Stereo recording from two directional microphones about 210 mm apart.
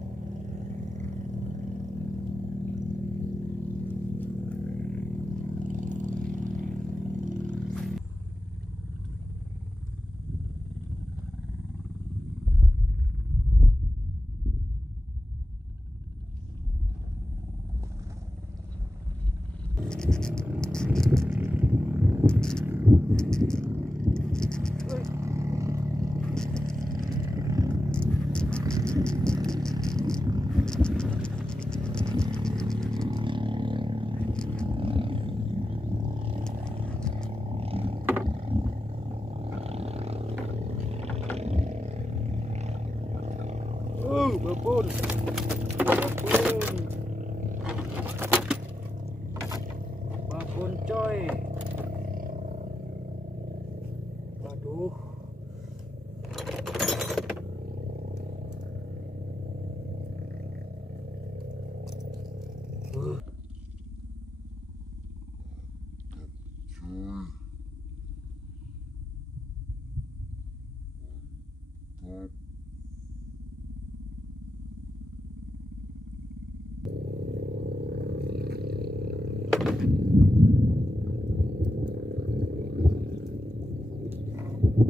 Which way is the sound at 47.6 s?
10° right (ahead or behind).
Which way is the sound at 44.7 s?
5° right (ahead or behind).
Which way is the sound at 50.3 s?
5° right (ahead or behind).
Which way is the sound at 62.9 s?
Centre (ahead or behind).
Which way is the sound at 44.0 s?
Centre (ahead or behind).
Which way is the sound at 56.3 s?
Centre (ahead or behind).